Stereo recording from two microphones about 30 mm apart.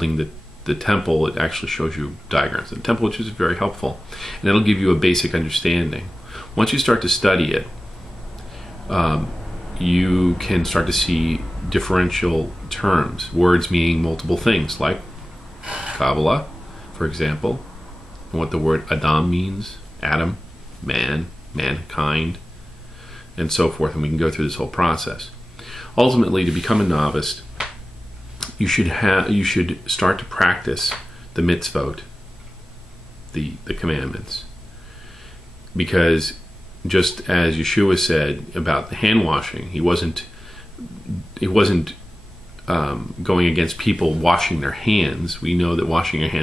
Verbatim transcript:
the, the temple, it actually shows you diagrams of the temple, which is very helpful. And it'll give you a basic understanding. Once you start to study it, um, you can start to see differential terms, words meaning multiple things, like Kabbalah, for example, and what the word Adam means, Adam, man, mankind, and so forth. And we can go through this whole process. Ultimately, to become a novice, you should have you should start to practice the mitzvot, the the commandments, because just as Yeshua said about the hand washing, he wasn't he wasn't um, going against people washing their hands. We know that washing your hands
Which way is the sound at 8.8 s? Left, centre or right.
Centre.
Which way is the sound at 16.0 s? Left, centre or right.
Centre.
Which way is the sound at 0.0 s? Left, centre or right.
Centre.